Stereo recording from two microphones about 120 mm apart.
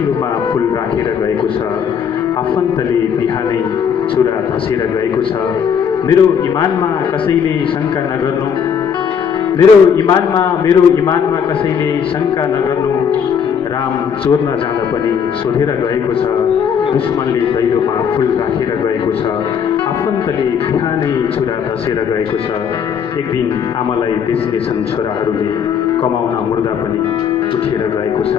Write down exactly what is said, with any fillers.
फूल राखेर गएको छ, आफन्तले बिहानै चुरा धसेर गएको छ। मेरो इमानमा कसैले शङ्का नगर्नु, मेरो इमानमा मेरो इमानमा कसैले शङ्का नगर्नु। राम चोर्न जाँदा पनि सोधेर गएको छ, दुश्मनले दैलोमा फूल राखेर गएको छ, आफन्तले बिहानै चुरा धसेर गएको छ। एक दिन आमालाई बेच्नेछन् छोराहरूले, कमाउन मुर्दा पनि उठेर गएको छ।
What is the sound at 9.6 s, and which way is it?
A man's voice, 35° left (ahead or behind).